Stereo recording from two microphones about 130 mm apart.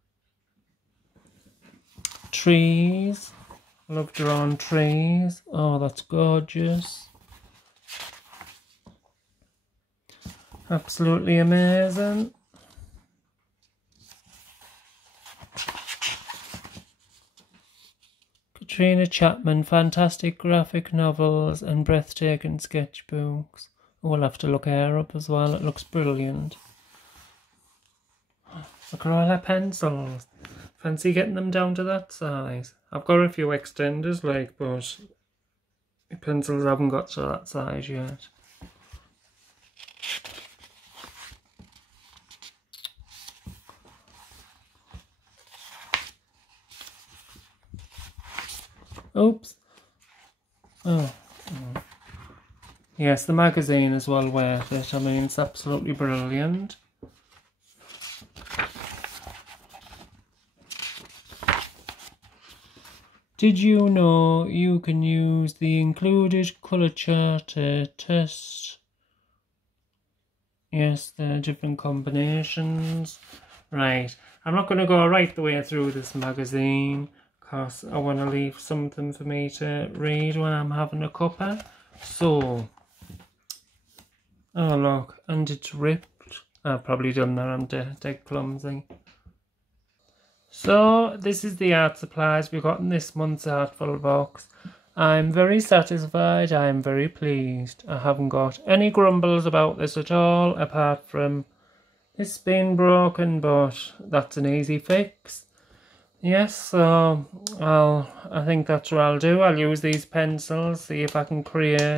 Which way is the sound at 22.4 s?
65° left (ahead or behind).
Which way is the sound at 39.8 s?
5° left (ahead or behind).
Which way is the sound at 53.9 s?
50° left (ahead or behind).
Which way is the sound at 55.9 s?
5° left (ahead or behind).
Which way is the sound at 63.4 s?
65° left (ahead or behind).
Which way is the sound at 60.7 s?
25° left (ahead or behind).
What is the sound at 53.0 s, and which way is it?
Speech, 15° left (ahead or behind).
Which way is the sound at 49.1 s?
50° left (ahead or behind).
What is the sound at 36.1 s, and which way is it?
Speech, centre (ahead or behind).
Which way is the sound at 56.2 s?
10° right (ahead or behind).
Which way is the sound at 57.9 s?
30° left (ahead or behind).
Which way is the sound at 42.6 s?
40° left (ahead or behind).